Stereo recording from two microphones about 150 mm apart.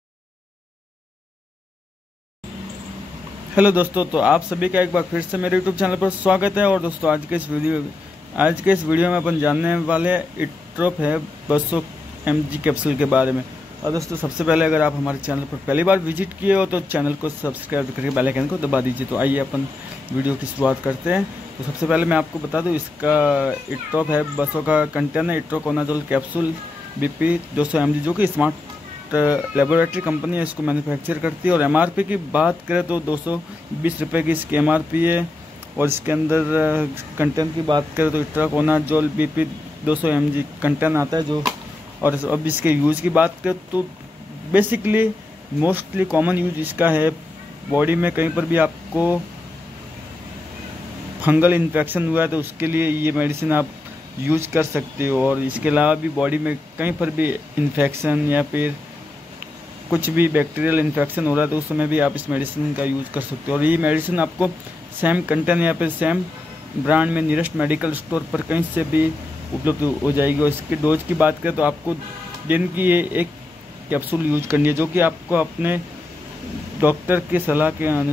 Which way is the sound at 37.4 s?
25° right (ahead or behind).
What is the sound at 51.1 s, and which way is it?
Speech, 10° right (ahead or behind).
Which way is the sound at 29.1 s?
10° right (ahead or behind).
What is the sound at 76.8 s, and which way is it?
Speech, 10° right (ahead or behind).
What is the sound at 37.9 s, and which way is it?
Speech, 10° right (ahead or behind).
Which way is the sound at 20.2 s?
10° right (ahead or behind).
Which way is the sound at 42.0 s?
10° right (ahead or behind).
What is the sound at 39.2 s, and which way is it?
Speech, 10° right (ahead or behind).